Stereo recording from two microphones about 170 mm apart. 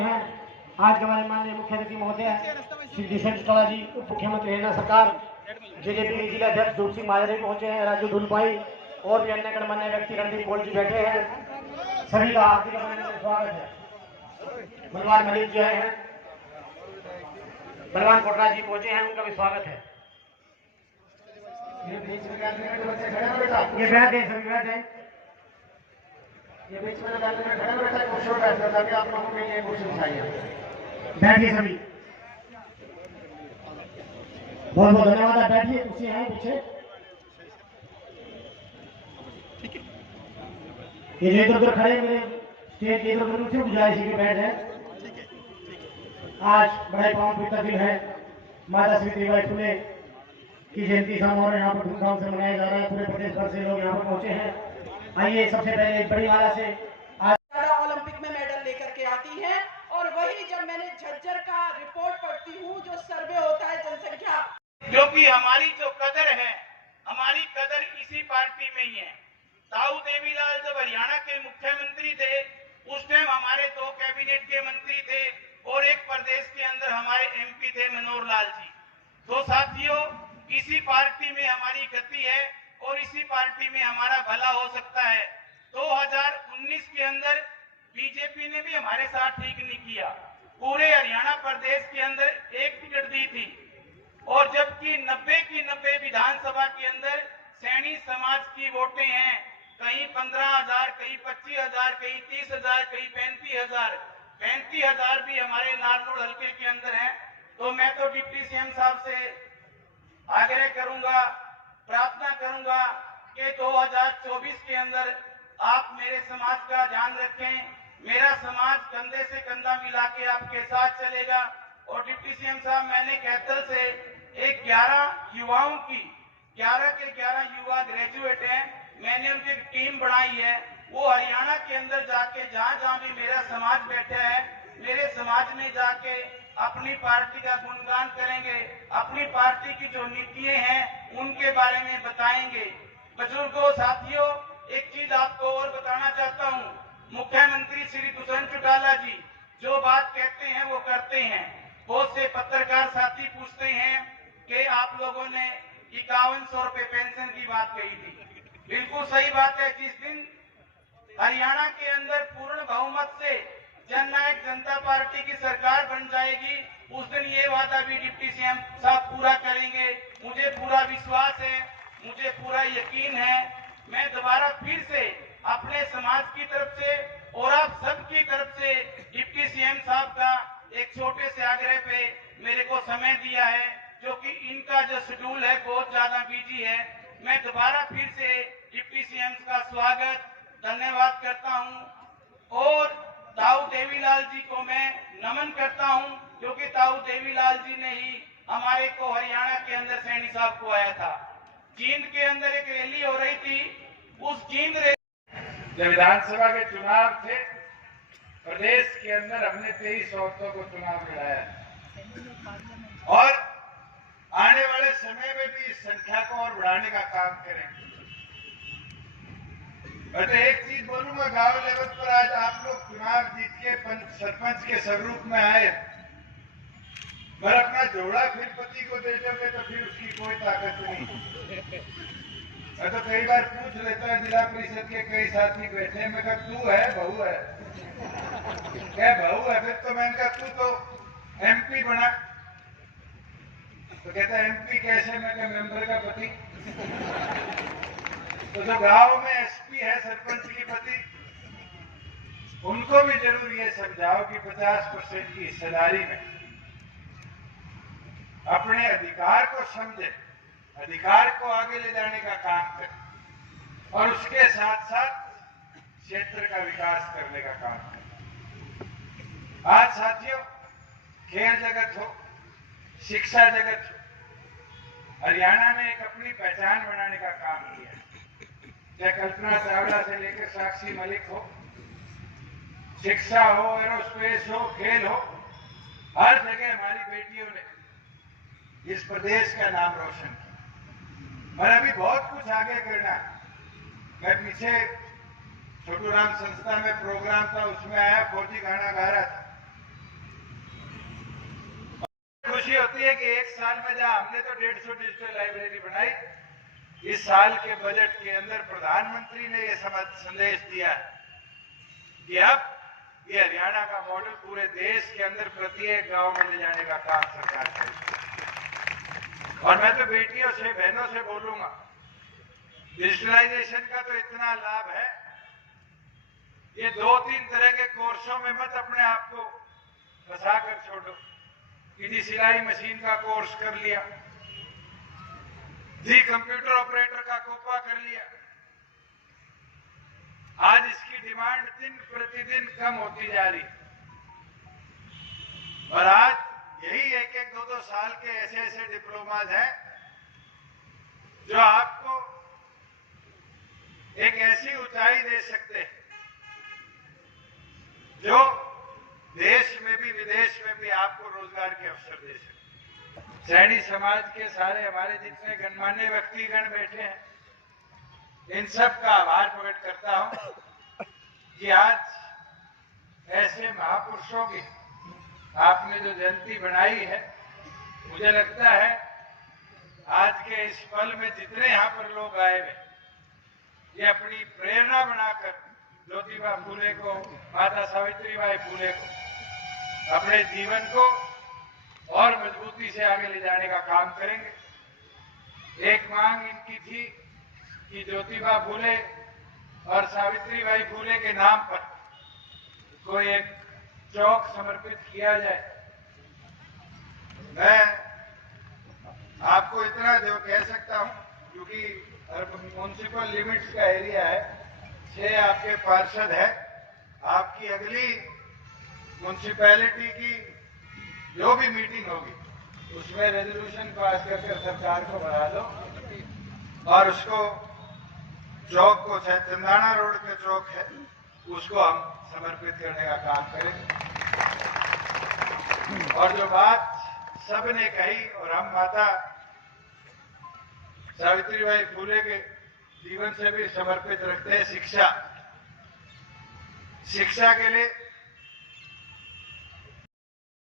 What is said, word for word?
आज के हमारे माननीय मुख्य अतिथि महोदय श्री दिशेंद्र चौड़ा जी, उप मुख्यमंत्री हरियाणा सरकार, जेजेपी के जिला अध्यक्ष दूर सिंह माजरे पहुंचे हैं, राजू ढुलपाई और भी अन्य गणमान्य व्यक्ति रणदीप गोल जी बैठे हैं। सभी का हार्दिक अभिनंदन स्वागत है। भगवान मलिक जो है, भगवान कोटरा जी पहुंचे हैं, उनका भी स्वागत है। ये बीच में ये बैठ है, सभी बैठ है। ये बीच में खड़ा बैठा है, कुर्सी बैठ है, ताकि आप लोगों के लिए कुर्सी बिछाइए। बैठिए सभी, बहुत बहुत धन्यवाद। बैठिए, कुर्सी है पीछे। ये इधर उधर खड़े मेरे स्टेज इधर उधर से गुजारिश की बैठ है। आज बड़े पावन पवित्र दिन है, माता सावित्रीबाई फुले की जयंती समारोह यहाँ पर धूमधाम से मनाया जा रहा है। पूरे प्रदेश भर से लोग यहाँ पर पहुंचे हैं। आइए सबसे पहले बड़ी माला से आज ओलंपिक में मेडल लेकर के आती है। और वही जब मैंने झज्जर का रिपोर्ट पढ़ती हूँ, जो सर्वे होता है जनसंख्या, क्योंकि हमारी जो कदर है, हमारी कदर इसी पार्टी में ही है। ताऊ देवीलाल जब हरियाणा के मुख्यमंत्री थे, उस टाइम हमारे दो कैबिनेट के मंत्री थे और एक प्रदेश के अंदर हमारे एमपी थे मनोहर लाल जी। तो साथियों, इसी पार्टी में हमारी गति है और इसी पार्टी में हमारा भला हो सकता है। दो हज़ार उन्नीस के अंदर बीजेपी ने भी हमारे साथ ठीक नहीं किया, पूरे हरियाणा प्रदेश के अंदर एक टिकट दी थी, और जबकि नब्बे की नब्बे विधानसभा के अंदर सैनी समाज की वोटें हैं, कहीं पंद्रह हजार, कहीं पच्चीस हजार, कहीं तीस हजार, कहीं पैंतीस हजार, पैंतीस हजार भी हमारे नारनौल हल्के के अंदर हैं। तो मैं तो डिप्टी सीएम साहब से आग्रह करूंगा, प्रार्थना करूंगा कि दो हज़ार चौबीस के अंदर आप मेरे समाज का ध्यान रखें। मेरा समाज कंधे से कंधा मिला के आपके साथ चलेगा। और डिप्टी सीएम साहब, मैंने कैथल से एक ग्यारह युवाओं की, ग्यारह के ग्यारह युवा ग्रेजुएट हैं, मैंने उनकी टीम बनाई है। वो हरियाणा के अंदर जाके जहाँ जहाँ भी मेरा समाज बैठा है, मेरे समाज में जाके अपनी पार्टी का गुणगान करेंगे, अपनी पार्टी की जो नीतियां हैं उनके बारे में बताएंगे। बुजुर्गों, साथियों, एक चीज आपको और बताना चाहता हूँ, मुख्यमंत्री श्री दुष्यंत चौटाला जी जो बात कहते हैं वो करते हैं। बहुत से पत्रकार साथी पूछते हैं कि आप लोगों ने इक्यावन सौ रुपए पेंशन की बात कही थी। बिल्कुल सही बात है। जिस दिन हरियाणा के अंदर पूर्ण बहुमत से जननायक जनता पार्टी की सरकार बन जाएगी, उस दिन ये वादा भी डिप्टी सीएम साहब पूरा करेंगे। मुझे पूरा विश्वास है, मुझे पूरा यकीन है। मैं दोबारा फिर से अपने समाज की तरफ से और आप सबकी तरफ से डिप्टी सीएम साहब का एक छोटे से आग्रह पे मेरे को समय दिया है, जो कि इनका जो शेड्यूल है बहुत ज्यादा बिजी है। मैं दोबारा फिर से डिप्टी सीएम का स्वागत, धन्यवाद करता हूं। और ताऊ देवीलाल जी को मैं नमन करता हूं, क्योंकि ताऊ देवीलाल जी ने ही हमारे को हरियाणा के अंदर सैनी साहब को आया था। जींद के अंदर एक रैली हो रही थी, उस जींद जब विधानसभा के चुनाव थे, प्रदेश के अंदर हमने तेईस औरतों को चुनाव लड़ाया और आने वाले समय में भी इस संख्या को और बढ़ाने का काम करेंगे। बट एक चीज बोलूंगा, गांव लेवल पर आज आप लोग चुनाव जीत के सरपंच के स्वरूप में आए, पर अपना जोड़ा फिर पति को दे दोगे तो फिर उसकी कोई ताकत नहीं। मैं तो कई बार पूछ लेता है, जिला परिषद के कई साथी बैठे, मैं कहा तू है बहू है, क्या बहू है? फिर तो मैंने कहा तू तो एमपी बना, तो कहता है एमपी कैसे? मैं क्या मेंबर का पति? तो जो गांव में एसपी है, सरपंच की पति, उनको भी जरूर ये समझाओ कि पचास परसेंट की हिस्सेदारी में अपने अधिकार को समझे, अधिकार को आगे ले जाने का काम करें और उसके साथ साथ क्षेत्र का विकास करने का काम करें। आज साथियों, खेल जगत हो, शिक्षा जगत हो, हरियाणा ने एक अपनी पहचान बनाने का काम किया। चाहे कल्पना चावला से लेकर साक्षी मलिक हो, शिक्षा हो, एरोस्पेस हो, खेल हो, हर जगह हमारी बेटियों ने इस प्रदेश का नाम रोशन किया। और अभी बहुत कुछ आगे करना है। मैं पीछे छोटू राम संस्था में प्रोग्राम था, उसमें आया, फौजी गाना गा रहा था। खुशी होती है कि एक साल में जहां हमने तो डेढ़ सौ डिजिटल लाइब्रेरी बनाई, इस साल के बजट के अंदर प्रधानमंत्री ने यह संदेश दिया कि अब ये हरियाणा का मॉडल पूरे देश के अंदर प्रत्येक गांव में ले जाने का काम सरकार करेगी। और मैं तो बेटियों से, बहनों से बोलूंगा, डिजिटलाइजेशन का तो इतना लाभ है, ये दो तीन तरह के कोर्सों में मत अपने आप को फंसा कर छोड़ो। किसी सिलाई मशीन का कोर्स कर लिया, जी कंप्यूटर ऑपरेटर का कोपा कर लिया। आज इसकी डिमांड दिन प्रतिदिन कम होती जा रही और आज यही एक एक दो दो साल के ऐसे ऐसे डिप्लोमाज हैं जो आपको एक ऐसी ऊंचाई दे सकते हैं जो देश में भी विदेश में भी आपको रोजगार के अवसर दे सकते। सैनी समाज के सारे हमारे जितने गणमान्य व्यक्तिगण बैठे हैं, इन सब का आभार प्रकट करता हूं कि आज ऐसे महापुरुषों की आपने जो जयंती बनाई है, मुझे लगता है आज के इस पल में जितने यहाँ पर लोग आए हुए, ये अपनी प्रेरणा बनाकर ज्योतिबा फूले को, माता सावित्रीबाई फूले को, अपने जीवन को और मजबूती से आगे ले जाने का काम करेंगे। एक मांग इनकी थी कि ज्योतिबा फूले और सावित्रीबाई फूले के नाम पर कोई एक चौक समर्पित किया जाए। मैं आपको इतना जो कह सकता हूं, क्योंकि म्युनिसिपल लिमिट्स का एरिया है, छह आपके पार्षद है, आपकी अगली म्युनिसिपैलिटी की जो भी मीटिंग होगी उसमें रेजोल्यूशन पास करके सरकार को बढ़ा दो और उसको चौक को, चाहे चंदाना रोड के चौक है, उसको हम समर्पित करने का काम करेंगे। और जो बात सबने कही और हम माता सावित्रीबाई फूले के जीवन से भी समर्पित रखते हैं, शिक्षा। शिक्षा के लिए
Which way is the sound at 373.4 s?
45° right (ahead or behind).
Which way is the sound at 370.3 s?
10° right (ahead or behind).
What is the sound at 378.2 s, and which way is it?
A man's voice, 45° right (ahead or behind).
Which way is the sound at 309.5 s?
40° right (ahead or behind).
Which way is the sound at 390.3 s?
45° right (ahead or behind).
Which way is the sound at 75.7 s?
35° right (ahead or behind).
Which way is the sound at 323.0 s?
40° right (ahead or behind).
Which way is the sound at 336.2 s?
40° right (ahead or behind).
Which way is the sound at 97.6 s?
35° right (ahead or behind).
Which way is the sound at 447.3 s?
40° right (ahead or behind).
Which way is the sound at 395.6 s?
50° right (ahead or behind).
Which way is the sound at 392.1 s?
45° right (ahead or behind).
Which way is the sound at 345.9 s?
35° right (ahead or behind).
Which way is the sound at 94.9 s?
35° right (ahead or behind).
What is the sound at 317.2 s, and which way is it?
Speech, 10° right (ahead or behind).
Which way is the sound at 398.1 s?
45° right (ahead or behind).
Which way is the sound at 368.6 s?
35° right (ahead or behind).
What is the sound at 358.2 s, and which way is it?
A man's voice, 35° right (ahead or behind).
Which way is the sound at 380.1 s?
45° right (ahead or behind).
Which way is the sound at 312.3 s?
40° right (ahead or behind).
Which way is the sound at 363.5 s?
40° right (ahead or behind).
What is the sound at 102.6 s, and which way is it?
A man's voice, 35° right (ahead or behind).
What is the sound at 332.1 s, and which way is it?
A man's voice, 40° right (ahead or behind).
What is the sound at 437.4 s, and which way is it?
A man's voice, 35° right (ahead or behind).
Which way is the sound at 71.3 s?
40° right (ahead or behind).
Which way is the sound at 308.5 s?
40° right (ahead or behind).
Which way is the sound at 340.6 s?
40° right (ahead or behind).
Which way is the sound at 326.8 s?
40° right (ahead or behind).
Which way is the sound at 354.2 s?
40° right (ahead or behind).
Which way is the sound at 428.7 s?
35° right (ahead or behind).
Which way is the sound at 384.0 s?
45° right (ahead or behind).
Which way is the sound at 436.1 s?
15° right (ahead or behind).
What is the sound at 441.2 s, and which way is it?
A man's voice, 35° right (ahead or behind).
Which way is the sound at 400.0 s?
45° right (ahead or behind).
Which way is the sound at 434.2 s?
10° right (ahead or behind).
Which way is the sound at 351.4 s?
35° right (ahead or behind).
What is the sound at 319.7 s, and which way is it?
A man's voice, 40° right (ahead or behind).